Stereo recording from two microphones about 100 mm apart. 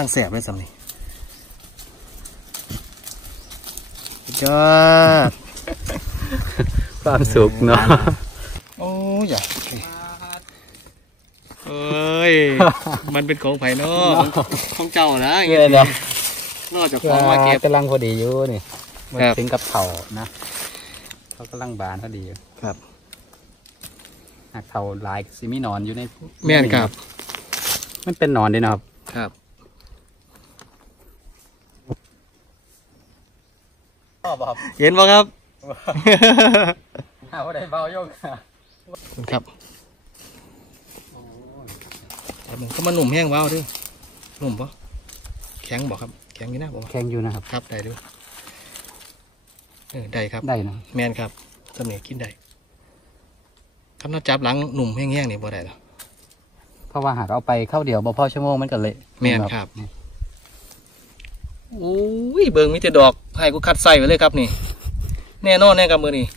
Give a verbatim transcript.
ตั้งแสบเลยสำนี่ยอดความสุขเนาะโอ้ยอยากเอ้ยมันเป็นของไผ่เนาะของเจ้านะอย่างเงี้ยนะนอกจากของมาเก็บกำลังพอดีอยู่นี่มันถึงกับเผานะเขากำลังบานพอดีครับหากเผาลายซิมินอนอยู่ในแม่นครับมันเป็นนอนด้วยนะครับครับเห็นป่ะครับหาว่าได้เบาโยกครับแต่มันก็มาหนุ่มแห้งเบาด้วยหนุ่มปะแข็งบอกครับแข็งอยู่นะบอกแข็งอยู่นะครับครับได้ด้วยเออได้ครับได้นะแมนครับสำเนียงกินได้คำน่าจับหลังหนุ่มแห้งๆนี่บ่ได้หรอเพราะว่าหากเอาไปเข้าเดียวบ่พอชั่วโมงมันก็เละแมนครับโอ้ยเบิ่งมิเตดอกให้กูคัดใส่ไว้เลยครับนี่แน่นอนแน่กับมือนี่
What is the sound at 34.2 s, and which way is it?
Speech, 30° left (ahead or behind).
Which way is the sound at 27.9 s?
5° left (ahead or behind).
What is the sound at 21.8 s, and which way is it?
Speech, 25° left (ahead or behind).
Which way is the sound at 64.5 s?
60° left (ahead or behind).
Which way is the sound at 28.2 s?
15° left (ahead or behind).